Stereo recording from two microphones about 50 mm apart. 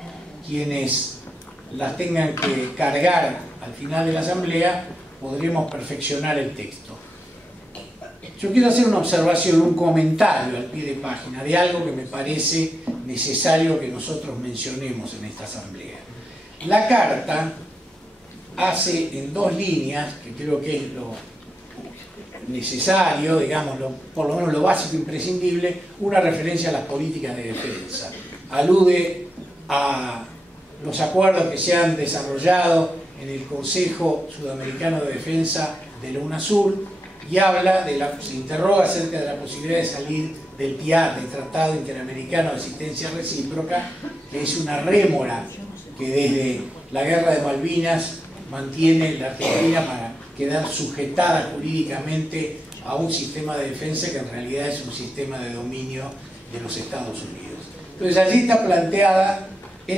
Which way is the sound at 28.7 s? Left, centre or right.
Centre.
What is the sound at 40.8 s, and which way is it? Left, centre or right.
Speech, centre.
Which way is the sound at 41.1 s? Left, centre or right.
Centre.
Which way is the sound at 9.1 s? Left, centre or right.
Centre.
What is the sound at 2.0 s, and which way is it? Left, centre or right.
A man's voice, right.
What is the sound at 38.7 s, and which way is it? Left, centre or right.
Speech, right.